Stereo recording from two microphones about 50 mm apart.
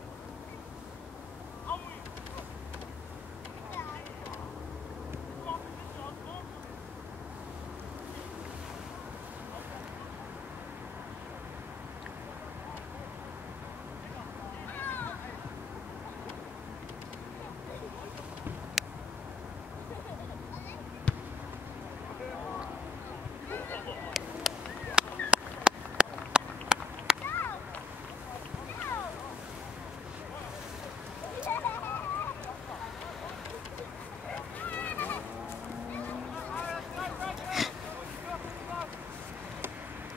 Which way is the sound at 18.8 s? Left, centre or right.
Centre.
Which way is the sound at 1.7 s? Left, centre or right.
Left.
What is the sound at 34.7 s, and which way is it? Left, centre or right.
Goose, left.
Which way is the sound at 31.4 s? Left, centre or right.
Left.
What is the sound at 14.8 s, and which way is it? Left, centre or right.
Boat, left.